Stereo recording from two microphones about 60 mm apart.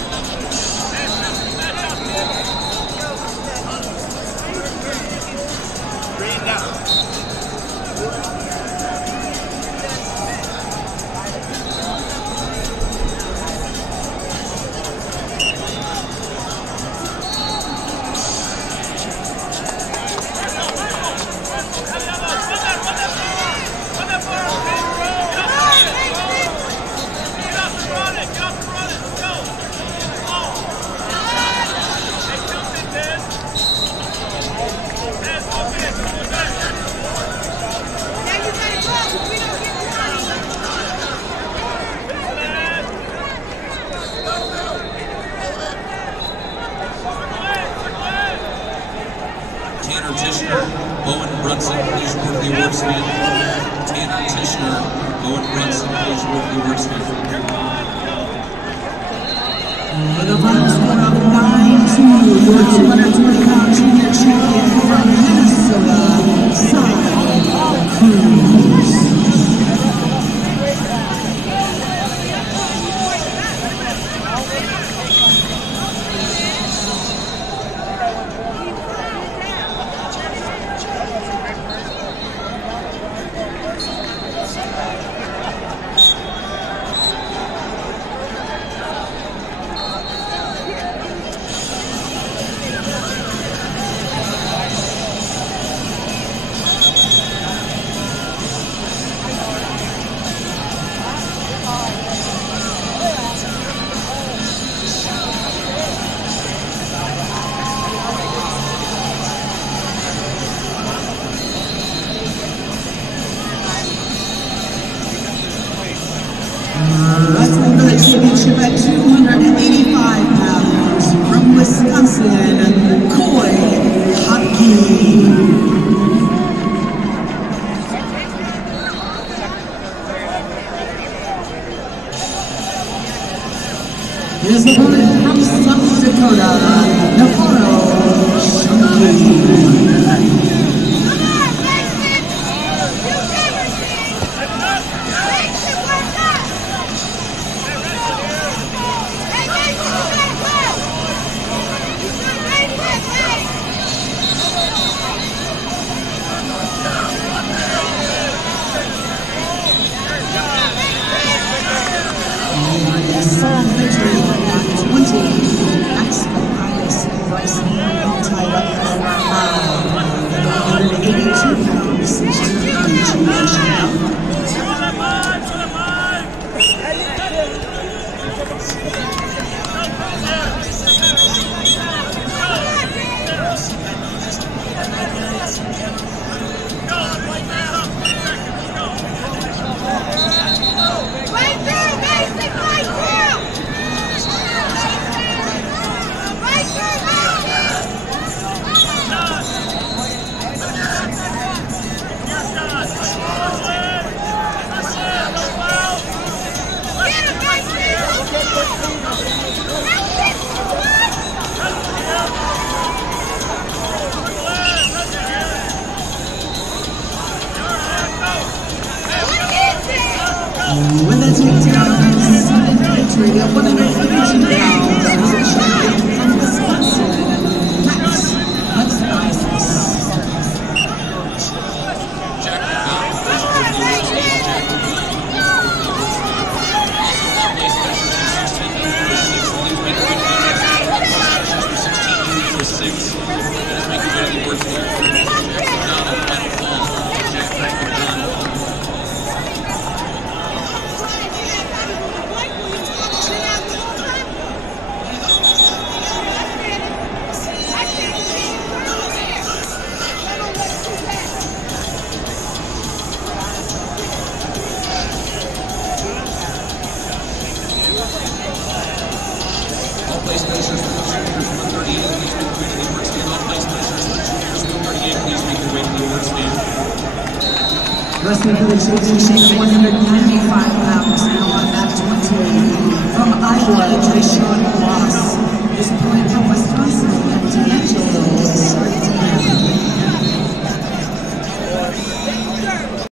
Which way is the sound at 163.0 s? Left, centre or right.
Left.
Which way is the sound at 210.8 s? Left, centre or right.
Left.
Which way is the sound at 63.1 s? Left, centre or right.
Left.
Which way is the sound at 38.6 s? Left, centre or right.
Left.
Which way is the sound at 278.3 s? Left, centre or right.
Left.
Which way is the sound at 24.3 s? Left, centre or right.
Centre.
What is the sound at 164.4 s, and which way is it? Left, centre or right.
Vehicle, left.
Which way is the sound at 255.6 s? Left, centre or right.
Left.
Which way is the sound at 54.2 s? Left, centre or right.
Left.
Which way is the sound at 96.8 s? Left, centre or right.
Right.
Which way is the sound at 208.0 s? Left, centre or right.
Right.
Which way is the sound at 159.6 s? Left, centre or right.
Left.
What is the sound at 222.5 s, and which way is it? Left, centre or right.
Vehicle, right.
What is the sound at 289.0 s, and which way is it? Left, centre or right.
Vehicle, left.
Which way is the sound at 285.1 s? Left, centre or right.
Left.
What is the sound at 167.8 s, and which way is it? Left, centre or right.
Music, right.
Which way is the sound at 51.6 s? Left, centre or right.
Left.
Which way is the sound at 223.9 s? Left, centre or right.
Right.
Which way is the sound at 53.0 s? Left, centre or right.
Centre.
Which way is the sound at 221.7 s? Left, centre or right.
Centre.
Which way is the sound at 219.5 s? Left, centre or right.
Left.